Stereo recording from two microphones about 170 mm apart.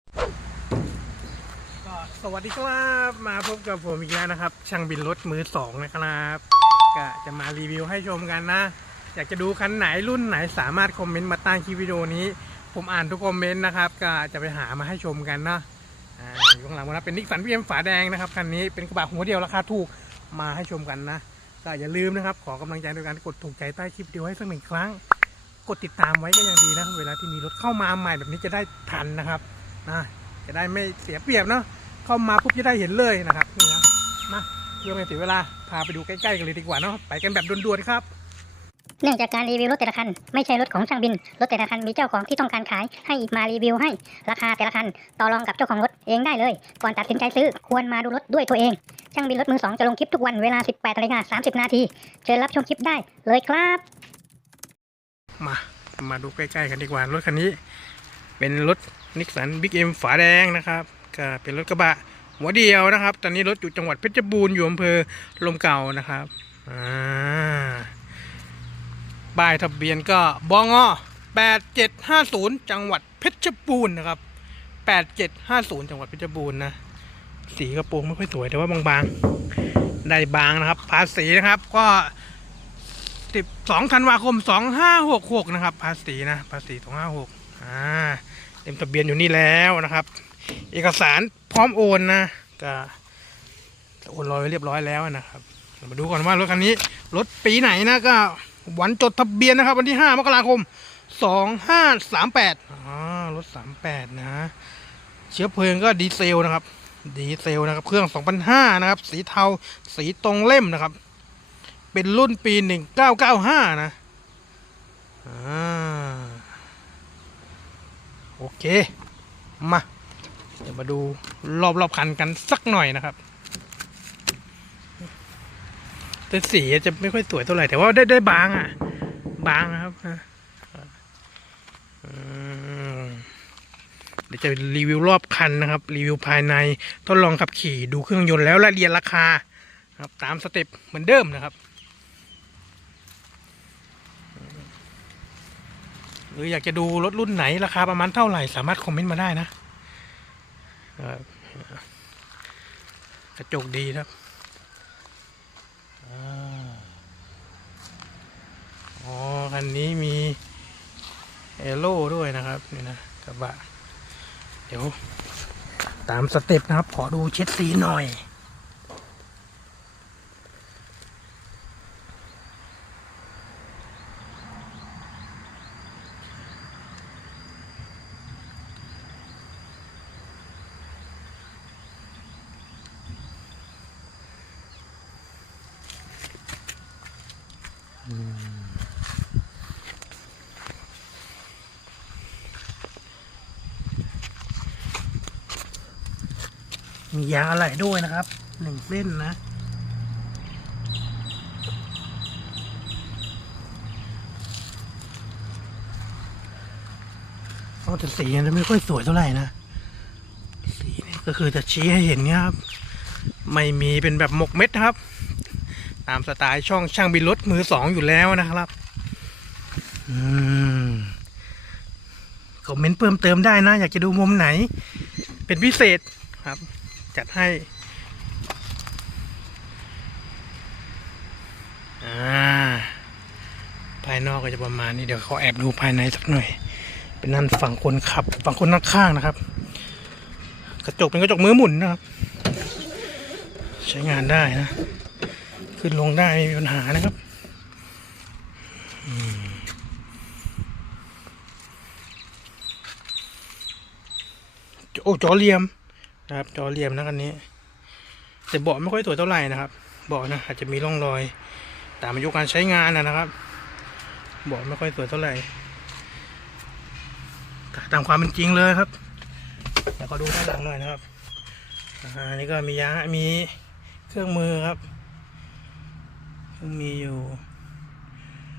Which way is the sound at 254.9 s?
Centre (ahead or behind).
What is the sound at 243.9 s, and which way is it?
Speech, centre (ahead or behind).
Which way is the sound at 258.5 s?
Centre (ahead or behind).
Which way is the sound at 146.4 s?
Centre (ahead or behind).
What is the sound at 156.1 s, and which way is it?
Roaring cats, 35° left (ahead or behind).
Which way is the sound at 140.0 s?
5° right (ahead or behind).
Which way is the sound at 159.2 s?
20° left (ahead or behind).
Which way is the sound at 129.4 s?
Centre (ahead or behind).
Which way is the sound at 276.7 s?
10° left (ahead or behind).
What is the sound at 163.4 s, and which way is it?
Speech, 5° right (ahead or behind).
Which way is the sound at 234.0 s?
15° left (ahead or behind).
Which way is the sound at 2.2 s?
15° right (ahead or behind).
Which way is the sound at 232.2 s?
Centre (ahead or behind).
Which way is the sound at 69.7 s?
Centre (ahead or behind).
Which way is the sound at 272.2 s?
15° left (ahead or behind).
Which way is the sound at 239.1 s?
10° right (ahead or behind).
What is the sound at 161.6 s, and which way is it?
Speech, 10° left (ahead or behind).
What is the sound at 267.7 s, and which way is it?
Speech, 10° right (ahead or behind).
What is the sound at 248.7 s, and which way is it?
Roaring cats, 10° right (ahead or behind).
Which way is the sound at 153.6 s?
5° left (ahead or behind).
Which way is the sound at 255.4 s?
Centre (ahead or behind).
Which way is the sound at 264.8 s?
10° left (ahead or behind).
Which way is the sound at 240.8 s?
10° right (ahead or behind).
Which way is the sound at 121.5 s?
5° right (ahead or behind).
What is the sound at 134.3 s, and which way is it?
Speech, 5° right (ahead or behind).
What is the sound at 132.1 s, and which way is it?
Vehicle, centre (ahead or behind).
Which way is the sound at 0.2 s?
Centre (ahead or behind).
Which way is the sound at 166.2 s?
15° left (ahead or behind).